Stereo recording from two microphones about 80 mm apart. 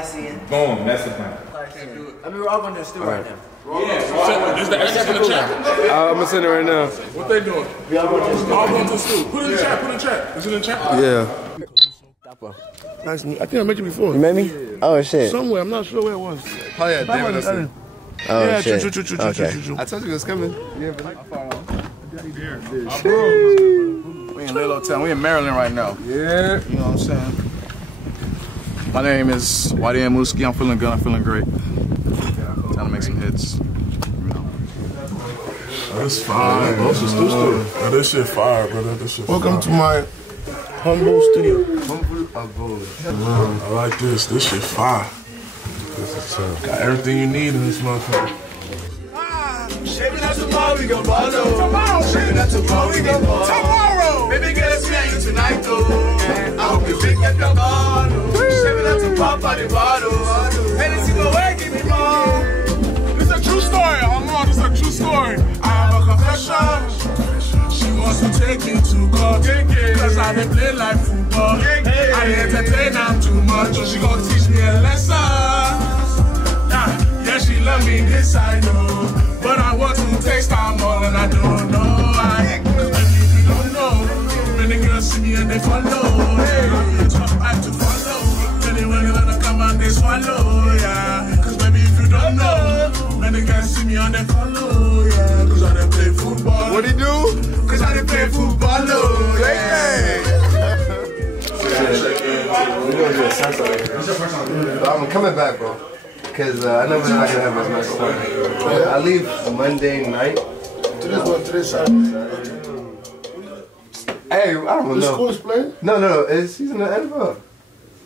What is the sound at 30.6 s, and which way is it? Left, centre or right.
Speech, centre.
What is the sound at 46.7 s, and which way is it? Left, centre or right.
Speech, centre.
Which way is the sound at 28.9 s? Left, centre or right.
Centre.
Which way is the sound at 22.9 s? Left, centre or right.
Right.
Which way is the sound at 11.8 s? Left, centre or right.
Centre.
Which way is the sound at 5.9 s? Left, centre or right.
Left.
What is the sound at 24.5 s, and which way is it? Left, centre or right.
Speech, right.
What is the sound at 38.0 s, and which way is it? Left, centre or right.
Speech, right.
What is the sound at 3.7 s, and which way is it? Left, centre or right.
A man's voice, centre.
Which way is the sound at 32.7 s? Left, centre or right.
Centre.